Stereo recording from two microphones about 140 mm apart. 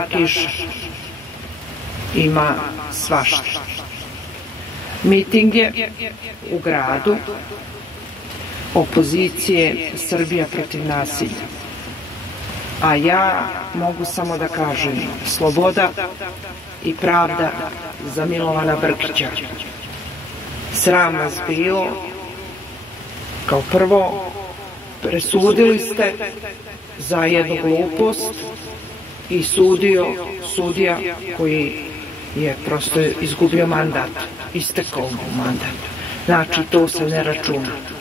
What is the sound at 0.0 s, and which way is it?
A man's voice, 25° left (ahead or behind).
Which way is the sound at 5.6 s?
25° left (ahead or behind).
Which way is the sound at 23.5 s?
20° left (ahead or behind).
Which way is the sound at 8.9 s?
30° left (ahead or behind).